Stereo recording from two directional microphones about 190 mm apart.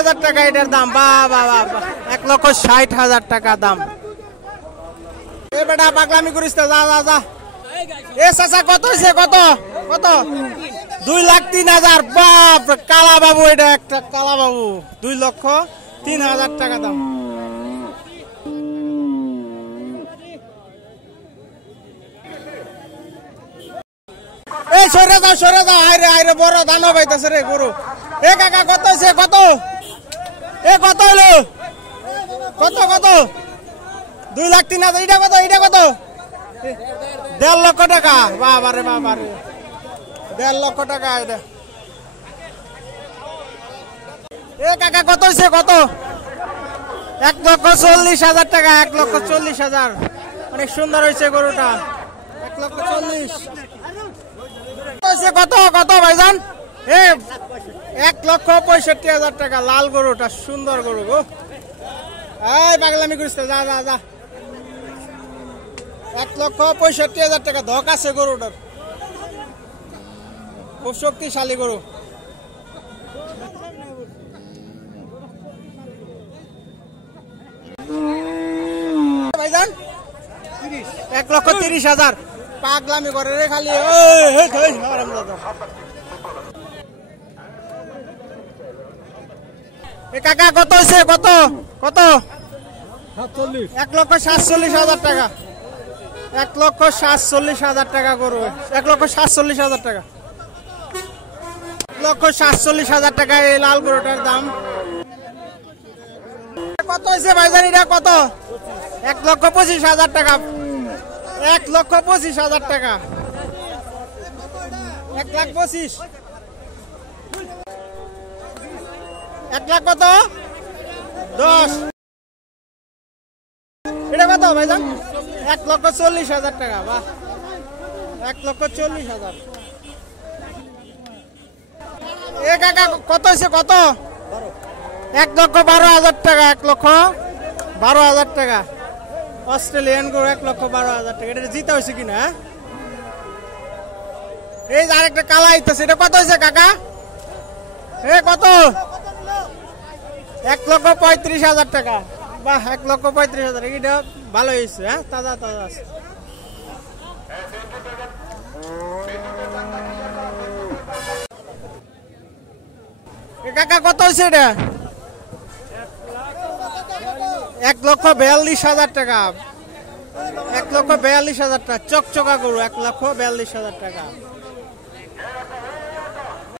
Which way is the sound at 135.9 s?
90° right.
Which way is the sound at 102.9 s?
90° right.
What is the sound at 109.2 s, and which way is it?
Speech, 50° right (ahead or behind).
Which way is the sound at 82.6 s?
25° right (ahead or behind).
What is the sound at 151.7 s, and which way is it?
A man's voice, 40° right (ahead or behind).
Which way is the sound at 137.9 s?
45° right (ahead or behind).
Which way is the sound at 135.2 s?
45° right (ahead or behind).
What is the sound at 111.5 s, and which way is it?
A man's voice, 45° right (ahead or behind).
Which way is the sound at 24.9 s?
45° right (ahead or behind).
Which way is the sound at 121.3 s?
90° right.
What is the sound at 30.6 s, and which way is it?
A man's voice, 40° right (ahead or behind).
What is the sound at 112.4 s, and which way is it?
Speech, 90° right.